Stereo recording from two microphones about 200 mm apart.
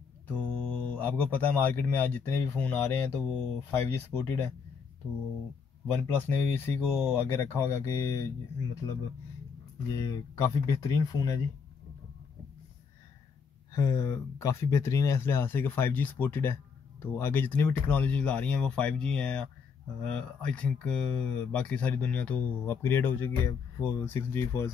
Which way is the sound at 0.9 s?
10° left (ahead or behind).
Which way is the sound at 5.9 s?
10° left (ahead or behind).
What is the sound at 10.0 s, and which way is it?
Speech, 15° left (ahead or behind).